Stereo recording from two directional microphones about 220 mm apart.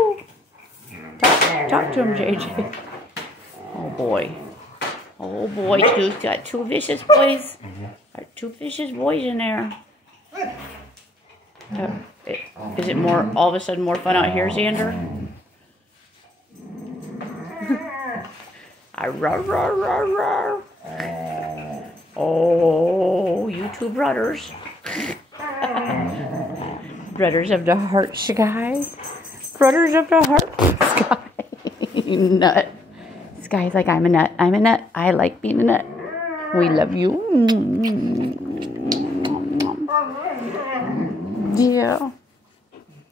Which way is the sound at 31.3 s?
20° left (ahead or behind).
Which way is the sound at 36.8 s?
20° right (ahead or behind).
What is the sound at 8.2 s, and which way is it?
Speech, 5° left (ahead or behind).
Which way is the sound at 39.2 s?
20° right (ahead or behind).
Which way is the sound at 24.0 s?
Centre (ahead or behind).